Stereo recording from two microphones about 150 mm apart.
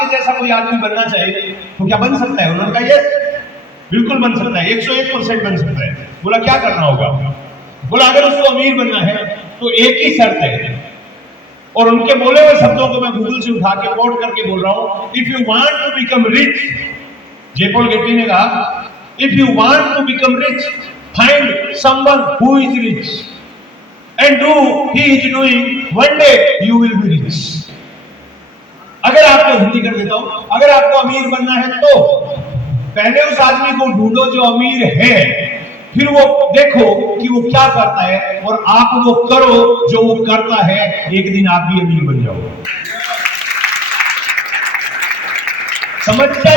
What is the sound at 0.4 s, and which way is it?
A man's voice, 15° right (ahead or behind).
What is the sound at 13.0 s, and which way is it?
A man's voice, 55° right (ahead or behind).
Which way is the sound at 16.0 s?
55° right (ahead or behind).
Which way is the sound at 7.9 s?
55° right (ahead or behind).